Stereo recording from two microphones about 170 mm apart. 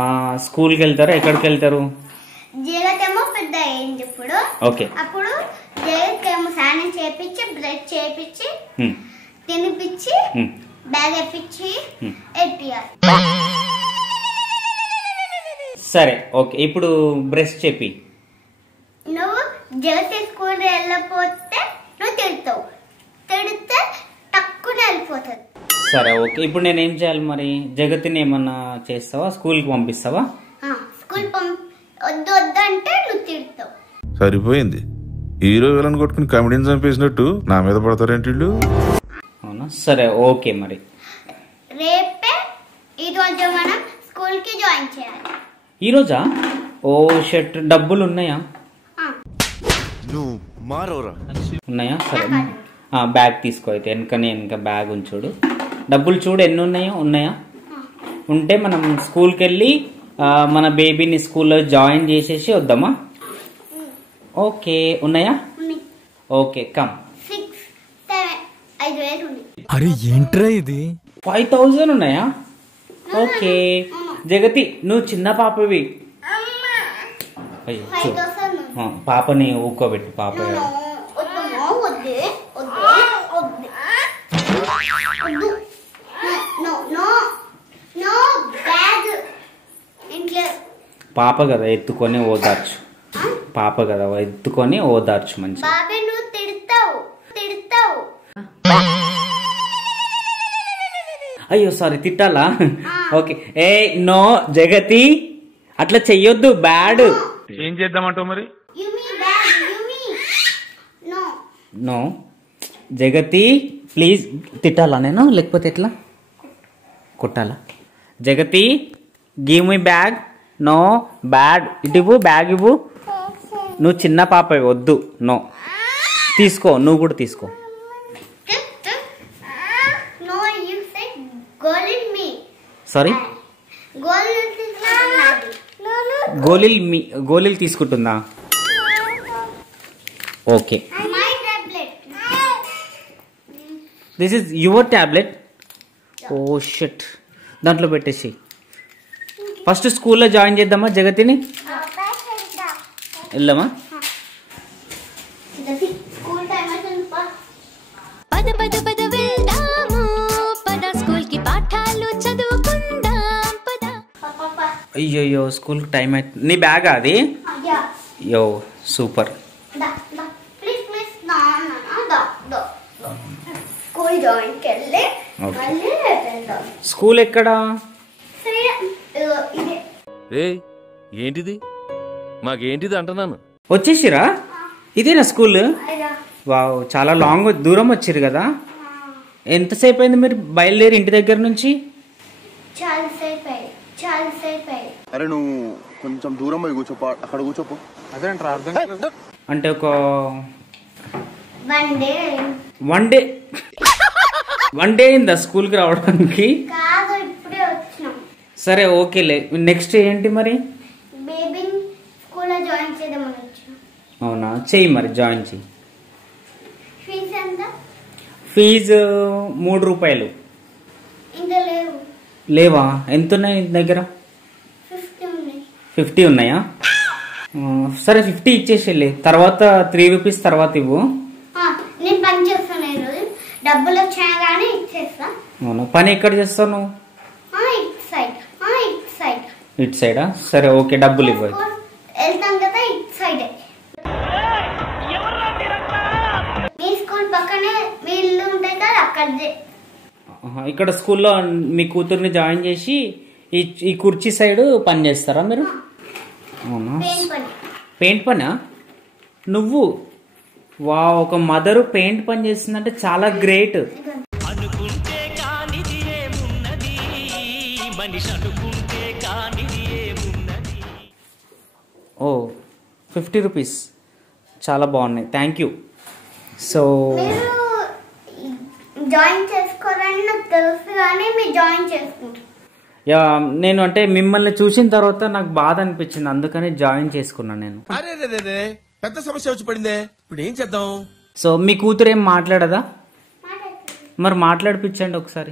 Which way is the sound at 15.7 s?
10° right (ahead or behind).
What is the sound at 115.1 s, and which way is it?
Speech, 25° right (ahead or behind).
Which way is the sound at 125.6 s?
20° left (ahead or behind).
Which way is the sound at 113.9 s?
10° right (ahead or behind).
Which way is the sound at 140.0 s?
Centre (ahead or behind).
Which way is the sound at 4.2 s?
Centre (ahead or behind).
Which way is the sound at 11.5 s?
Centre (ahead or behind).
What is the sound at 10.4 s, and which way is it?
A child's voice, centre (ahead or behind).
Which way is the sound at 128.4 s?
10° left (ahead or behind).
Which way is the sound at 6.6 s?
Centre (ahead or behind).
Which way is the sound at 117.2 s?
15° right (ahead or behind).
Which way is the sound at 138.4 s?
Centre (ahead or behind).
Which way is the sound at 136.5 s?
15° right (ahead or behind).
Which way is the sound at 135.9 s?
10° left (ahead or behind).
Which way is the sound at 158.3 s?
Centre (ahead or behind).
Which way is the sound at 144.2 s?
15° right (ahead or behind).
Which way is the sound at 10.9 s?
20° left (ahead or behind).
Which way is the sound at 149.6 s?
15° right (ahead or behind).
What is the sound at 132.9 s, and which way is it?
Speech, 15° right (ahead or behind).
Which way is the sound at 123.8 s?
5° right (ahead or behind).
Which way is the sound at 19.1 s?
10° left (ahead or behind).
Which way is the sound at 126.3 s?
Centre (ahead or behind).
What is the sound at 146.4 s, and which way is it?
Speech, 20° right (ahead or behind).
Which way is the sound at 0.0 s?
10° right (ahead or behind).